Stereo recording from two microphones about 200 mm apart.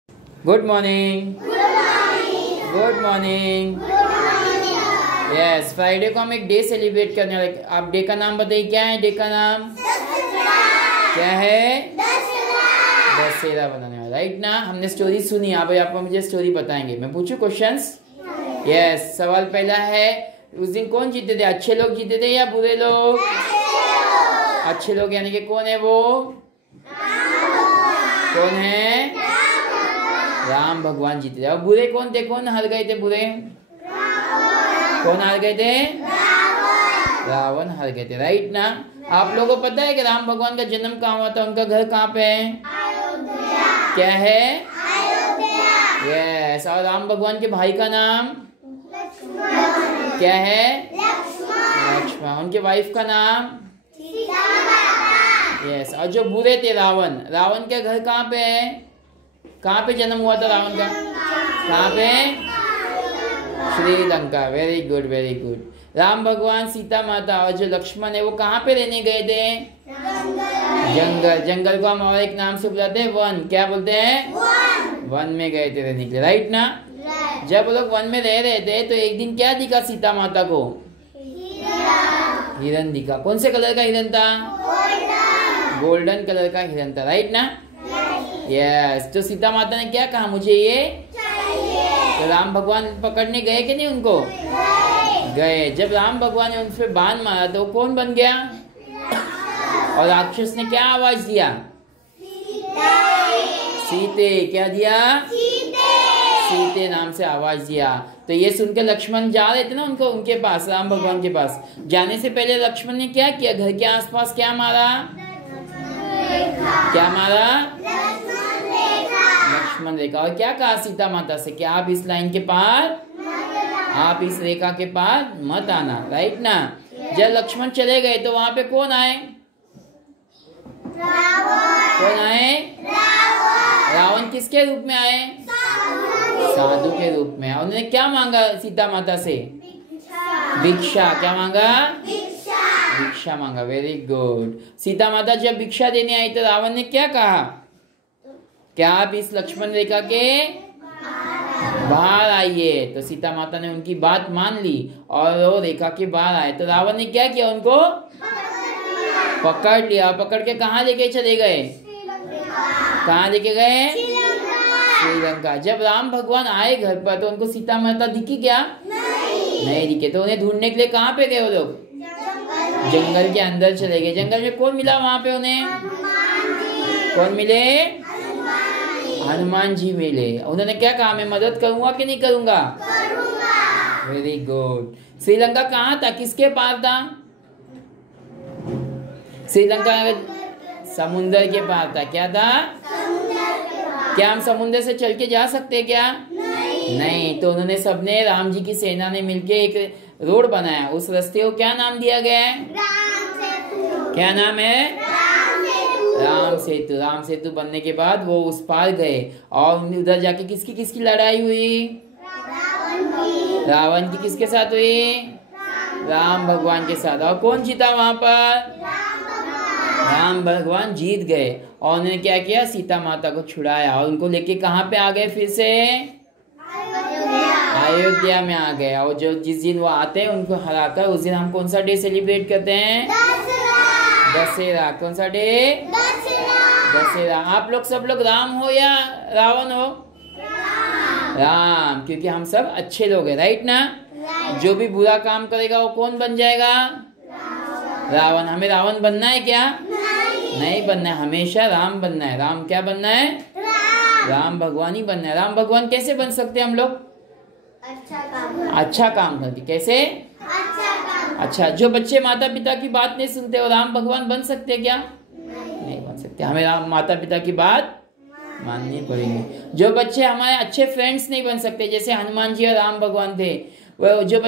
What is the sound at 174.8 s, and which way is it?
Speech, 55° right (ahead or behind).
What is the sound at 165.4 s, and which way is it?
Speech, 60° right (ahead or behind).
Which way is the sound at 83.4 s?
75° right (ahead or behind).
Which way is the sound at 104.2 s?
55° right (ahead or behind).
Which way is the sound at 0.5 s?
55° right (ahead or behind).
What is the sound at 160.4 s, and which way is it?
A woman's voice, 65° right (ahead or behind).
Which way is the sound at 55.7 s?
60° right (ahead or behind).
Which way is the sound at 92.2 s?
60° right (ahead or behind).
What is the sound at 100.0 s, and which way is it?
Speech, 65° right (ahead or behind).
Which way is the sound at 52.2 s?
55° right (ahead or behind).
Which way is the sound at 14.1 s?
70° right (ahead or behind).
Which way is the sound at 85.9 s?
60° right (ahead or behind).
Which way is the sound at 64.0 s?
60° right (ahead or behind).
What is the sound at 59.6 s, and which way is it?
Speech, 60° right (ahead or behind).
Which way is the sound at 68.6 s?
65° right (ahead or behind).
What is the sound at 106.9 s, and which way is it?
Speech, 55° right (ahead or behind).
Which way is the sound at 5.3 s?
55° right (ahead or behind).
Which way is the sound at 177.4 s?
60° right (ahead or behind).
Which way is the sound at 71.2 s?
60° right (ahead or behind).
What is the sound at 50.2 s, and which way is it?
Speech, 60° right (ahead or behind).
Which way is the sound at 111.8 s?
85° right.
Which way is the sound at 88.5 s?
60° right (ahead or behind).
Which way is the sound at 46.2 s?
55° right (ahead or behind).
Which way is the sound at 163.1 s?
60° right (ahead or behind).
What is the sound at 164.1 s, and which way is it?
Child singing, 30° left (ahead or behind).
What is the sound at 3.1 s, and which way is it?
A woman's voice, 55° right (ahead or behind).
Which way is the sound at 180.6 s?
70° right (ahead or behind).